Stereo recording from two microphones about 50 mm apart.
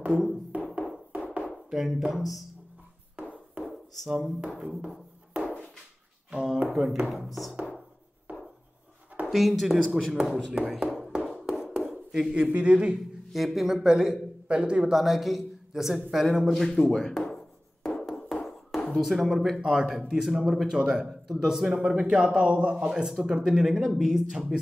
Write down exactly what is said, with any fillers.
to ten terms, some to uh, twenty terms. तीन चीजें इस क्वेश्चन में पूछ ली भाई। एक एपी दे दी, एपी में पहले पहले तो ये बताना है कि जैसे पहले नंबर पे टू है, दूसरे नंबर पे आठ है, तीसरे नंबर पे चौदह है, तो दसवें नंबर पे क्या आता होगा। अब ऐसे तो करते नहीं रहेंगे ना, बीस छब्बीस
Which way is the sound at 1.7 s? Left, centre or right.
Centre.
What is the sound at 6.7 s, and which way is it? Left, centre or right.
Speech, centre.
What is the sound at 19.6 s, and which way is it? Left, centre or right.
A man's voice, centre.